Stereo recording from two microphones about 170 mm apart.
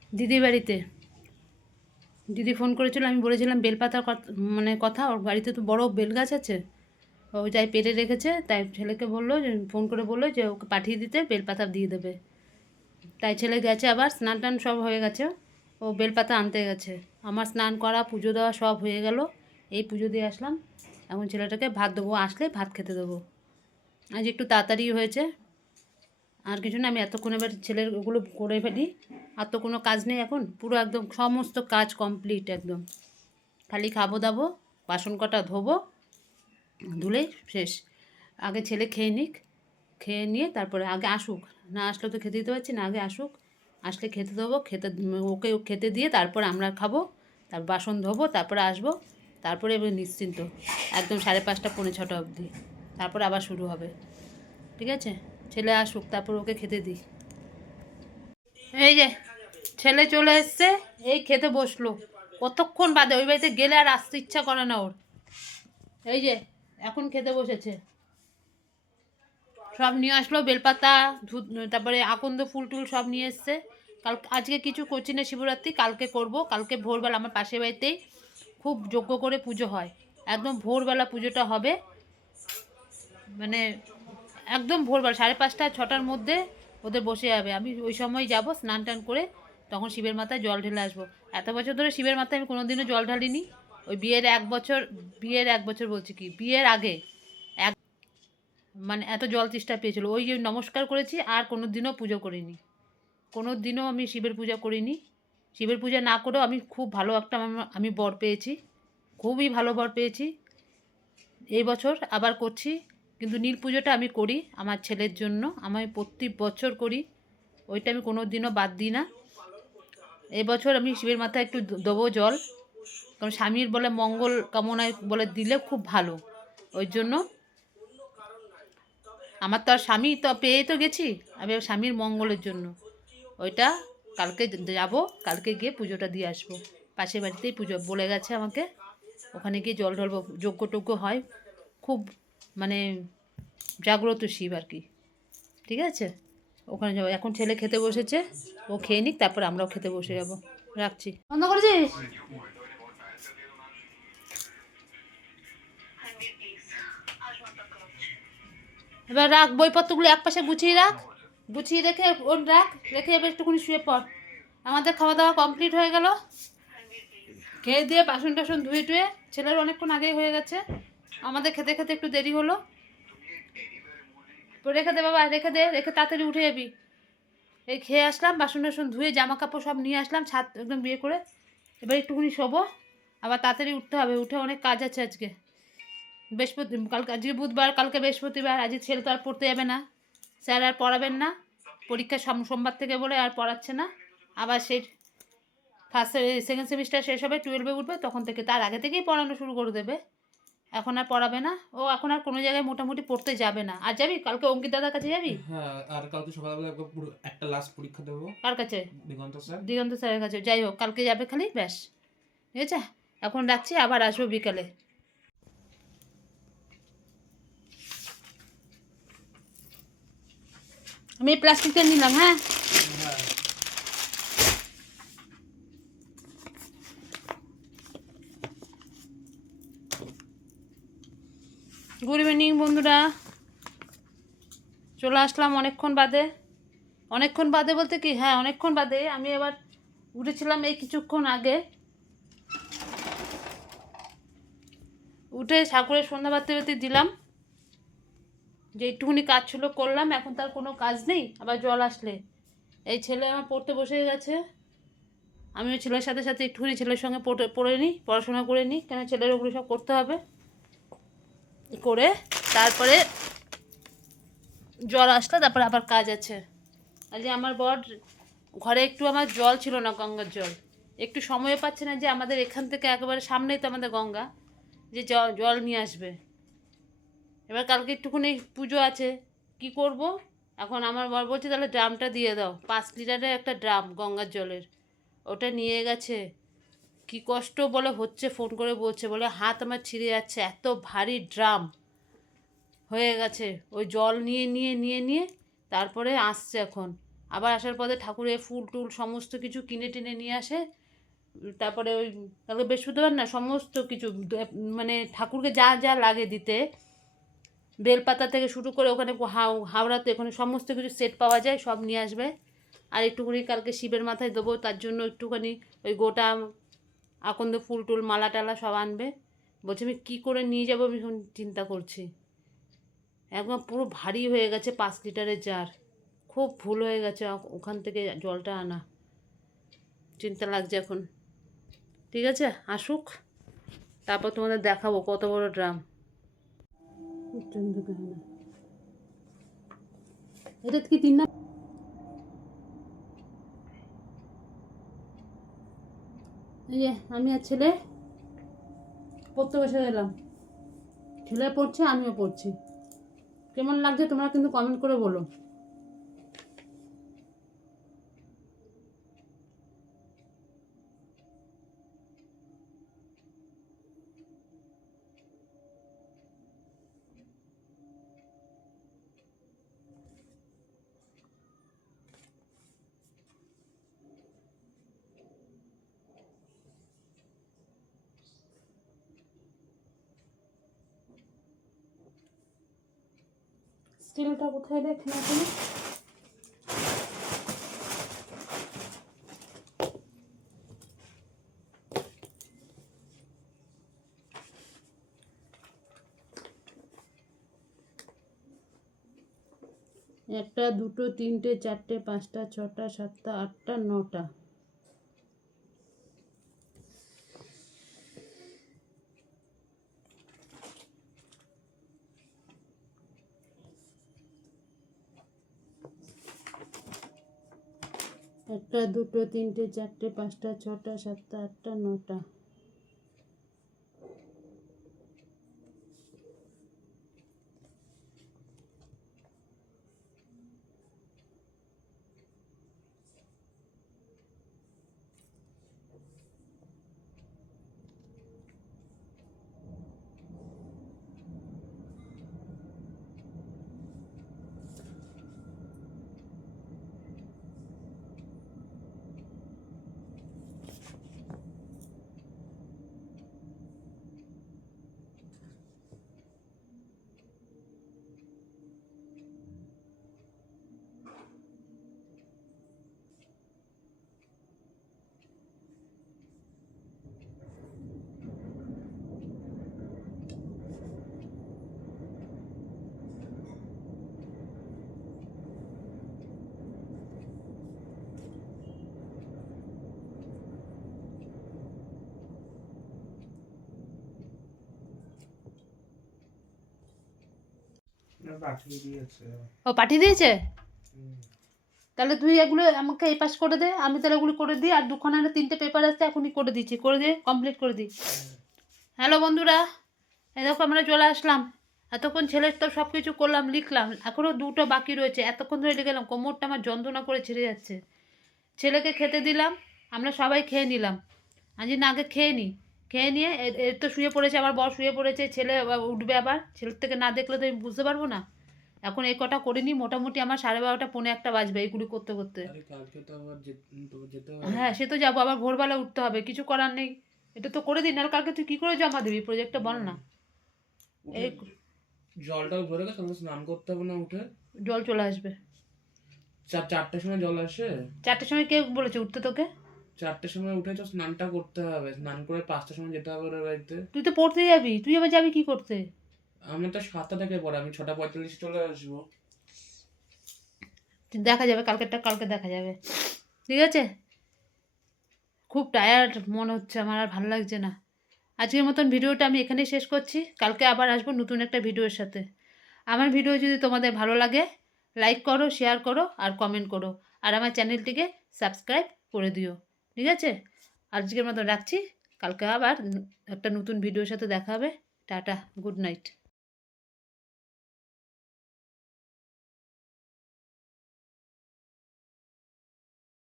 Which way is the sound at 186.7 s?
5° right (ahead or behind).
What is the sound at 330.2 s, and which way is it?
Speech, centre (ahead or behind).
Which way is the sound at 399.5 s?
40° left (ahead or behind).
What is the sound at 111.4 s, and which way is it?
Speech, 5° right (ahead or behind).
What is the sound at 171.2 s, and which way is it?
Speech, centre (ahead or behind).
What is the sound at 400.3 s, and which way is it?
Speech, 25° right (ahead or behind).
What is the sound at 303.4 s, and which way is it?
Speech, 5° left (ahead or behind).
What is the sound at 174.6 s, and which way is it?
A woman's voice, 10° right (ahead or behind).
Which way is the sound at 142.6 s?
5° right (ahead or behind).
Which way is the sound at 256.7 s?
Centre (ahead or behind).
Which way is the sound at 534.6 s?
10° right (ahead or behind).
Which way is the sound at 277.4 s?
Centre (ahead or behind).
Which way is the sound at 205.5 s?
50° right (ahead or behind).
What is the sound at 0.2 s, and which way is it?
Speech, 10° right (ahead or behind).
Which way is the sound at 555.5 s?
5° right (ahead or behind).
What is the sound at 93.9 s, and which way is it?
Speech, 5° right (ahead or behind).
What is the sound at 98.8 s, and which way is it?
Speech, 5° right (ahead or behind).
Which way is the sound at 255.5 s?
Centre (ahead or behind).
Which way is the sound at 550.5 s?
5° right (ahead or behind).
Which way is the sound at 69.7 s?
5° left (ahead or behind).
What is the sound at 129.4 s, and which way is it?
A woman's voice, centre (ahead or behind).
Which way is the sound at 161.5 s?
15° left (ahead or behind).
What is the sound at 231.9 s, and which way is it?
A woman's voice, centre (ahead or behind).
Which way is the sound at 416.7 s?
45° left (ahead or behind).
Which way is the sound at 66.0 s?
35° left (ahead or behind).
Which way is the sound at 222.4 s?
35° right (ahead or behind).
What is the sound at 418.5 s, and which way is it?
A woman's voice, 25° right (ahead or behind).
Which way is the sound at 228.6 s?
35° right (ahead or behind).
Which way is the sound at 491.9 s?
15° right (ahead or behind).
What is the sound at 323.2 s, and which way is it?
Speech, 10° left (ahead or behind).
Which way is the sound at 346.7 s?
20° right (ahead or behind).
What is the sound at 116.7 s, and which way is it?
A woman's voice, 5° right (ahead or behind).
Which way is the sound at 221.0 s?
10° right (ahead or behind).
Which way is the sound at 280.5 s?
5° right (ahead or behind).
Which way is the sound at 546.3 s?
70° right (ahead or behind).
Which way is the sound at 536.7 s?
65° right (ahead or behind).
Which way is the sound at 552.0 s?
10° right (ahead or behind).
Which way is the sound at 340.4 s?
25° right (ahead or behind).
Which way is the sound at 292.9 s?
5° left (ahead or behind).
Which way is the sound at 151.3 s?
20° right (ahead or behind).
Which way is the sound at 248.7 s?
10° right (ahead or behind).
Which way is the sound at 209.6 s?
5° right (ahead or behind).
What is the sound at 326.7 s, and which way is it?
A woman's voice, 10° left (ahead or behind).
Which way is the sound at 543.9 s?
10° right (ahead or behind).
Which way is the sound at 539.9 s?
65° right (ahead or behind).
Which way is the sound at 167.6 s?
Centre (ahead or behind).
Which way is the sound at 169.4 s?
20° left (ahead or behind).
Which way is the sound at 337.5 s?
25° right (ahead or behind).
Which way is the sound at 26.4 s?
Centre (ahead or behind).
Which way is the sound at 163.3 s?
15° left (ahead or behind).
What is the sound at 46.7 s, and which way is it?
Speech, 5° left (ahead or behind).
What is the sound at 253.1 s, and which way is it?
A woman's voice, 35° left (ahead or behind).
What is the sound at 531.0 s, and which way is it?
Speech, 55° right (ahead or behind).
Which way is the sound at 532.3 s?
65° right (ahead or behind).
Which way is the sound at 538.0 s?
10° right (ahead or behind).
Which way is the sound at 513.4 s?
10° right (ahead or behind).